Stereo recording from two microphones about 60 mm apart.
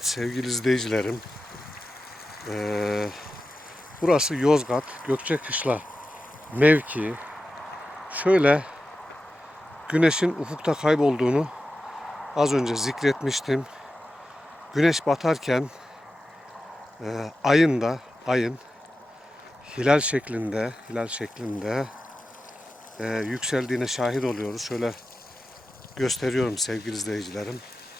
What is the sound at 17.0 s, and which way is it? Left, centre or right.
Speech, centre.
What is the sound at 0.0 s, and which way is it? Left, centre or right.
Speech, centre.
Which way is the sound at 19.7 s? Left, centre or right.
Centre.